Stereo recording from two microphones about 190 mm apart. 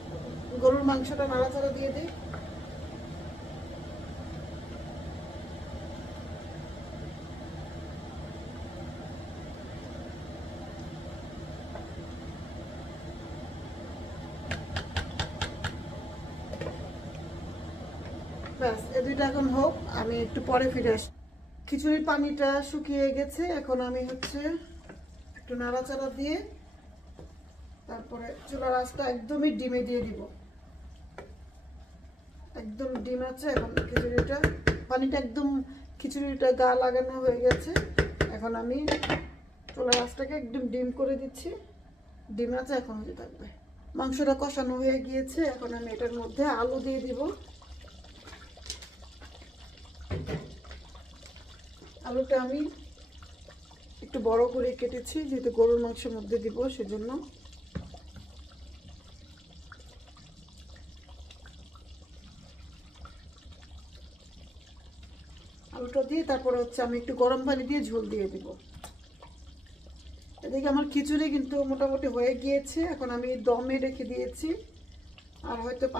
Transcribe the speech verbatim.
গরুর মাংসটা নাড়াচাড়া দিয়ে দিই। ব্যাস, এই দুইটা এখন হোক, আমি একটু পরে ফিরে আসি। খিচুড়ির পানিটা শুকিয়ে গেছে, এখন আমি হচ্ছে একটু নাড়াচাড়া দিয়ে তারপরে চুলার আঁচটা একদমই ডিমে দিয়ে দিব। একদম ডিম আছে। এখন খিচুড়িটা পানিটা একদম খিচুড়িটা গা লাগানো হয়ে গেছে। এখন আমি চুলার আঁচটাকে একদম ডিম করে দিচ্ছি। ডিম আছে, এখন হতে থাকবে। মাংসটা কষানো হয়ে গিয়েছে, এখন আমি এটার মধ্যে আলু দিয়ে দিব। আলুটা আমি একটু বড় করে কেটেছি, যেহেতু গরুর মাংসের মধ্যে দিব সেজন্য। আলুটা দিয়ে তারপরে হচ্ছে আমি একটু গরম পানি দিয়ে ঝোল দিয়ে দিব। এদিকে আমার খিচুড়ি কিন্তু মোটামুটি হয়ে গিয়েছে। এখন আমি দমে রেখে দিয়েছি, আর হয়তো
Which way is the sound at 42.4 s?
15° left (ahead or behind).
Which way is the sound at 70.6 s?
15° left (ahead or behind).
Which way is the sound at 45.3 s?
5° left (ahead or behind).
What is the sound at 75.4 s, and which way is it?
Speech, 15° left (ahead or behind).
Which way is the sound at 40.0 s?
10° left (ahead or behind).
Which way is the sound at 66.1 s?
15° left (ahead or behind).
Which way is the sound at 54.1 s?
10° left (ahead or behind).